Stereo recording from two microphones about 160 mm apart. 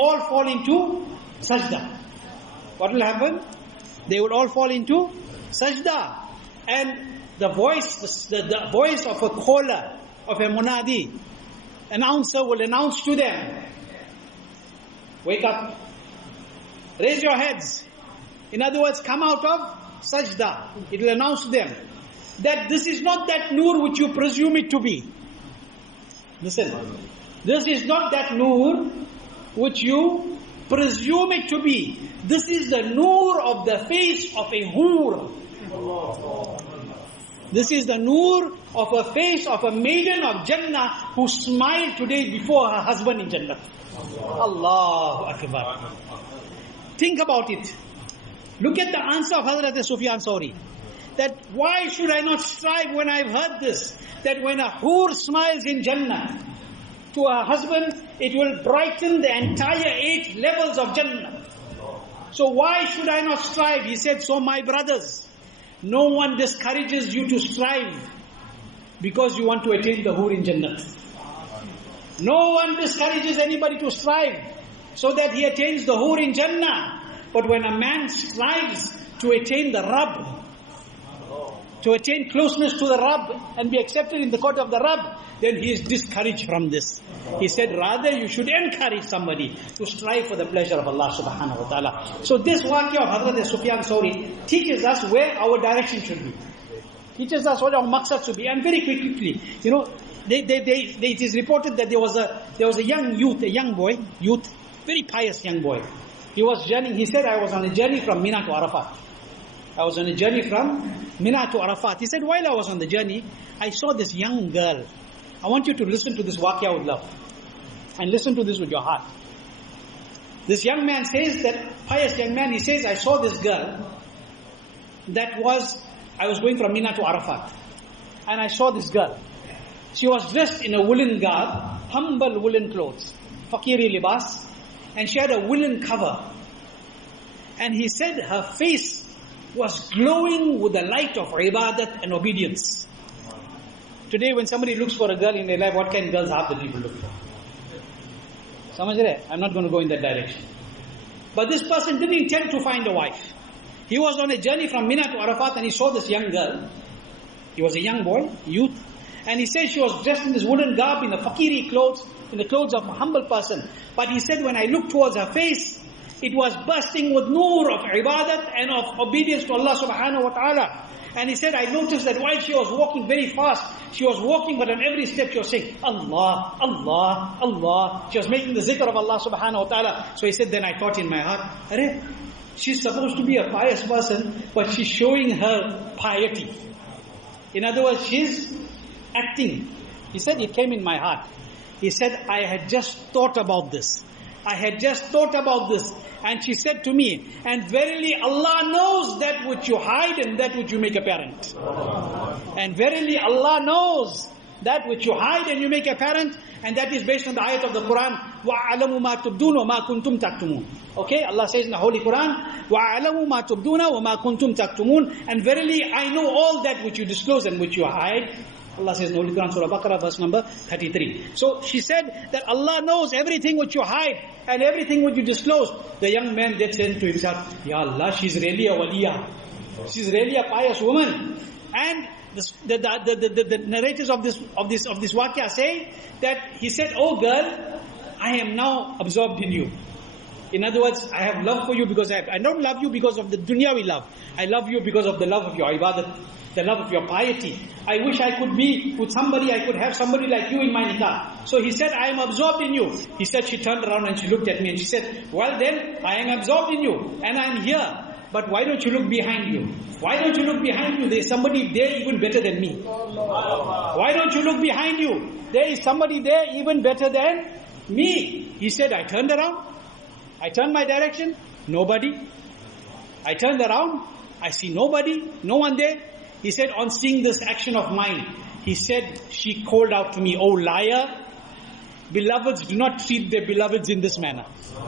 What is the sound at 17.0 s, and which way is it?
A man's voice, 45° right (ahead or behind).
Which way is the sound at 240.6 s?
45° right (ahead or behind).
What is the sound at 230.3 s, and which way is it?
A man's voice, 45° right (ahead or behind).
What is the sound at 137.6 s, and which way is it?
A man's voice, 45° right (ahead or behind).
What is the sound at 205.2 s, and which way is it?
A man's voice, 45° right (ahead or behind).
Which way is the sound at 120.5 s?
45° right (ahead or behind).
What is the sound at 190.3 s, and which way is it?
A man's voice, 35° right (ahead or behind).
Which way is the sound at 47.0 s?
50° right (ahead or behind).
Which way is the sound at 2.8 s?
40° right (ahead or behind).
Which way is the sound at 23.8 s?
40° right (ahead or behind).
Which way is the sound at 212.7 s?
45° right (ahead or behind).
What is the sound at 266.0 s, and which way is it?
A man's voice, 25° right (ahead or behind).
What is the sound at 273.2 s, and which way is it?
A man's voice, 40° right (ahead or behind).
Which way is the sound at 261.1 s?
40° right (ahead or behind).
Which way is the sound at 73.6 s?
35° right (ahead or behind).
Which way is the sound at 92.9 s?
40° right (ahead or behind).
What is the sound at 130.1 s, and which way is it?
A man's voice, 40° right (ahead or behind).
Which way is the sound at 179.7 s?
40° right (ahead or behind).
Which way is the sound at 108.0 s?
45° right (ahead or behind).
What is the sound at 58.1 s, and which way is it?
A man's voice, 50° right (ahead or behind).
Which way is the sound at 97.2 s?
30° right (ahead or behind).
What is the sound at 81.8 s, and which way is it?
A man's voice, 45° right (ahead or behind).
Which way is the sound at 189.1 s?
50° right (ahead or behind).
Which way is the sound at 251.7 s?
45° right (ahead or behind).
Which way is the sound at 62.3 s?
40° right (ahead or behind).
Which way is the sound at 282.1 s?
45° right (ahead or behind).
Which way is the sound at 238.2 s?
45° right (ahead or behind).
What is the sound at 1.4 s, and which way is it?
A woman's voice, 40° right (ahead or behind).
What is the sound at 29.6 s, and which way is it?
A man's voice, 40° right (ahead or behind).